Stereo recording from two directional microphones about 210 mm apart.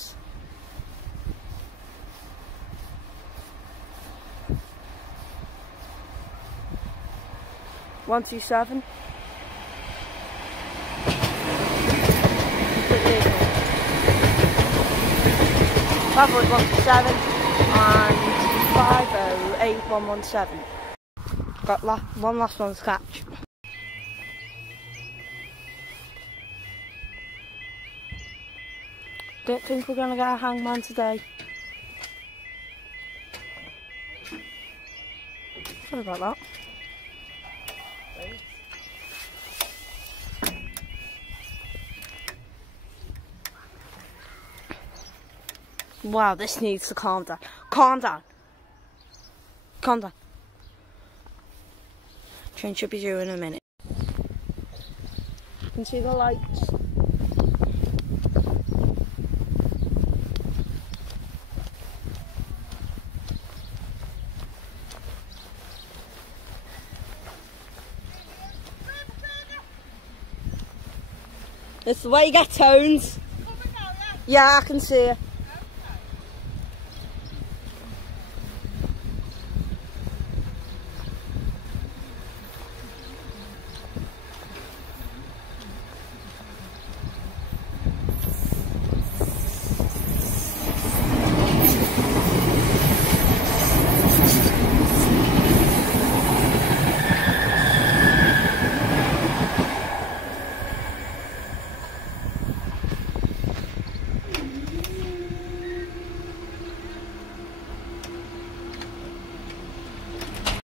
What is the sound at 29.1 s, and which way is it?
Speech, 10° left (ahead or behind).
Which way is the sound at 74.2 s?
15° left (ahead or behind).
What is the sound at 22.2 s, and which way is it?
Speech, 5° right (ahead or behind).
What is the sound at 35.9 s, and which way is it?
Speech, 5° left (ahead or behind).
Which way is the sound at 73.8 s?
35° left (ahead or behind).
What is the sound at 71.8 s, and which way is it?
Speech, 30° left (ahead or behind).